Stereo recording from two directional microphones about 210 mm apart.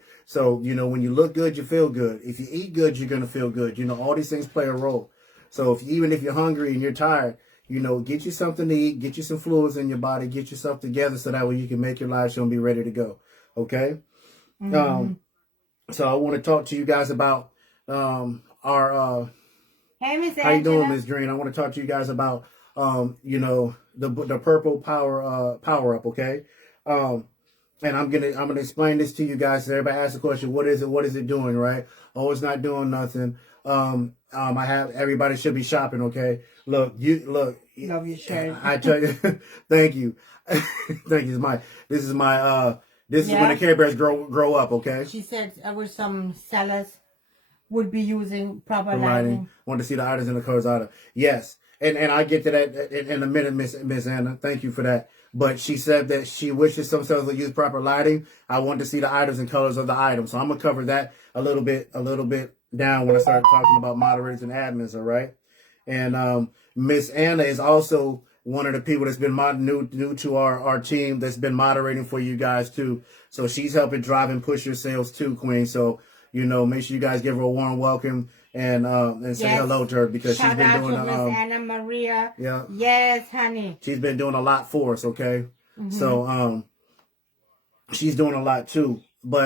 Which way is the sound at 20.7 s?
15° left (ahead or behind).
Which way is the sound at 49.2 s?
15° left (ahead or behind).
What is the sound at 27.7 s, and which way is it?
Speech, 15° left (ahead or behind).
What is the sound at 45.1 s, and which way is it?
A woman's voice, 25° right (ahead or behind).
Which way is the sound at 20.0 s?
30° right (ahead or behind).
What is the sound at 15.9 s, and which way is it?
Speech, 10° left (ahead or behind).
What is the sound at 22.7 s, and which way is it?
Speech, 15° left (ahead or behind).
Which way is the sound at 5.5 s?
15° left (ahead or behind).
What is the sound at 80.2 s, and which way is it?
Speech, 30° right (ahead or behind).